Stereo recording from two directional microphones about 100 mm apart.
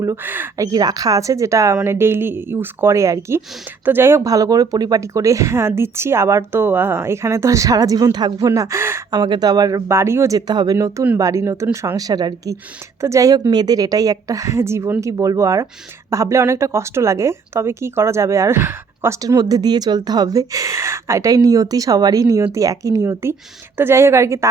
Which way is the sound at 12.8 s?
30° right (ahead or behind).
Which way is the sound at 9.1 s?
45° right (ahead or behind).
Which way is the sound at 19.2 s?
40° right (ahead or behind).